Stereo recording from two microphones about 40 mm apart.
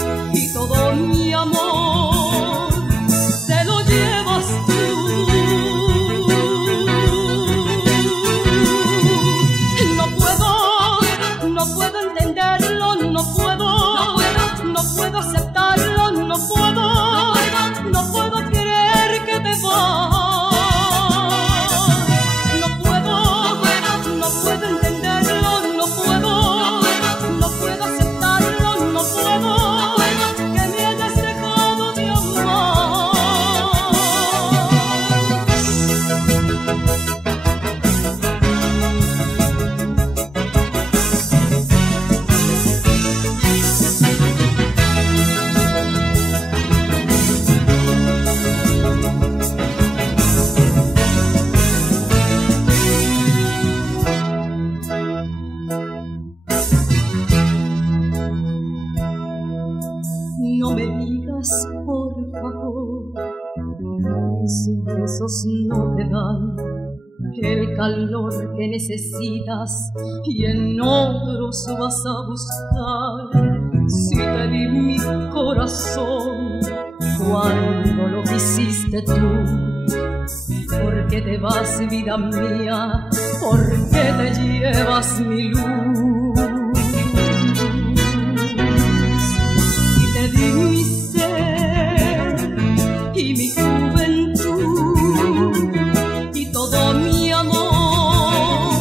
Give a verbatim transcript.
y todo mi amor te lo llevas tú. No puedo, no puedo entenderlo, no puedo, no puedo, no puedo aceptarlo, no puedo, no puedo, no puedo creer que te vas. No me digas, por favor, esos besos no te dan el calor que necesitas y en otros vas a buscar. Si te di mi corazón cuando lo quisiste tú, ¿por qué te vas, vida mía? ¿Por qué te llevas mi luz? Di mi ser y mi juventud y todo mi amor.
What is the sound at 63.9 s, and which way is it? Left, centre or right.
Music, centre.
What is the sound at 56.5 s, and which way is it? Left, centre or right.
Music, centre.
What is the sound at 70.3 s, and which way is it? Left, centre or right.
Music, centre.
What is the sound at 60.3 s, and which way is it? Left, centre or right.
Music, centre.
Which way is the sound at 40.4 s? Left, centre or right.
Centre.